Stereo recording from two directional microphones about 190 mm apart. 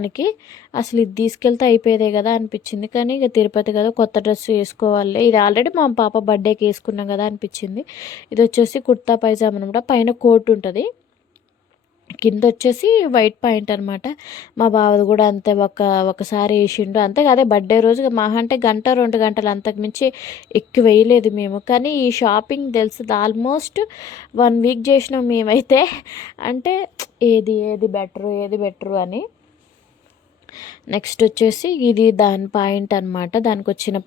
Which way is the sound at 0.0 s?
15° left (ahead or behind).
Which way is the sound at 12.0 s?
15° left (ahead or behind).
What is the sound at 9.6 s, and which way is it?
Speech, 30° left (ahead or behind).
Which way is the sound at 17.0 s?
15° left (ahead or behind).